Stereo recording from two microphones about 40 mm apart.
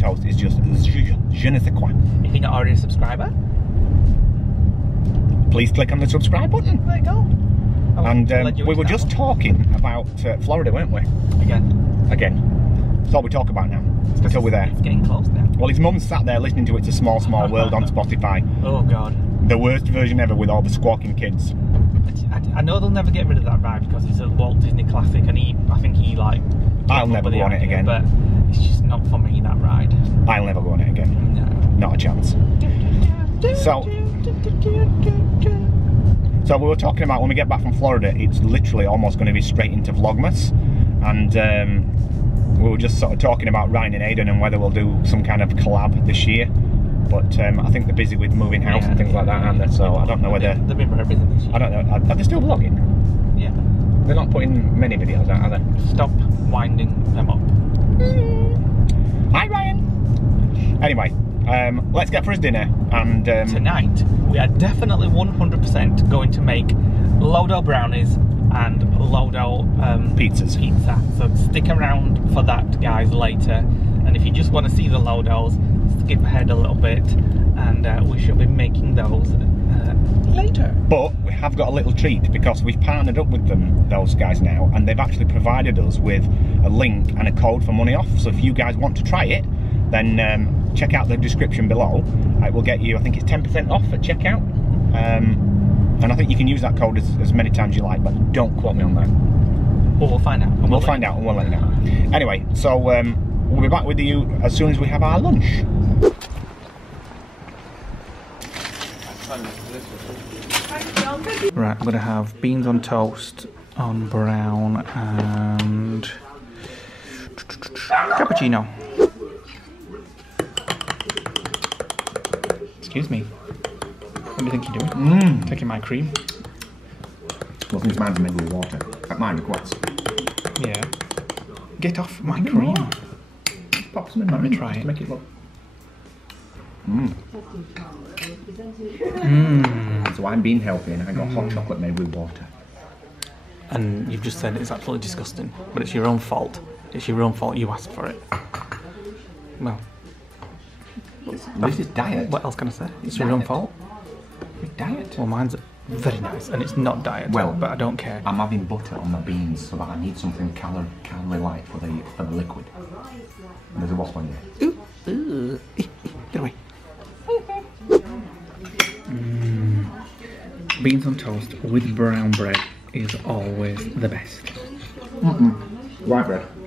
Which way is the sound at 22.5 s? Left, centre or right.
Left.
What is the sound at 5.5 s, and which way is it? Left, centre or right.
Speech, centre.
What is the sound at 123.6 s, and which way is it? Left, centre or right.
Music, centre.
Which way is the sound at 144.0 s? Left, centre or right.
Centre.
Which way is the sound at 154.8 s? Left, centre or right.
Centre.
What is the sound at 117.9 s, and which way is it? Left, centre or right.
Speech, centre.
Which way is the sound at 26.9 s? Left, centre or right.
Centre.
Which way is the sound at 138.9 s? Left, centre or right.
Centre.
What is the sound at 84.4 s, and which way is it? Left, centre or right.
Speech, centre.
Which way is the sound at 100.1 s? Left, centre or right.
Centre.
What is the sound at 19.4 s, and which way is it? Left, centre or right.
Speech, centre.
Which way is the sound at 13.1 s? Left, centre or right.
Centre.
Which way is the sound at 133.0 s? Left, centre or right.
Centre.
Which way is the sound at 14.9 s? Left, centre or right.
Centre.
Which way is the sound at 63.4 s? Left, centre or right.
Centre.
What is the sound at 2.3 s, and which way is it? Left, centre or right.
Vehicle, centre.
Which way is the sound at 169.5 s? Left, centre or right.
Centre.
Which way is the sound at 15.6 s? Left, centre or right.
Centre.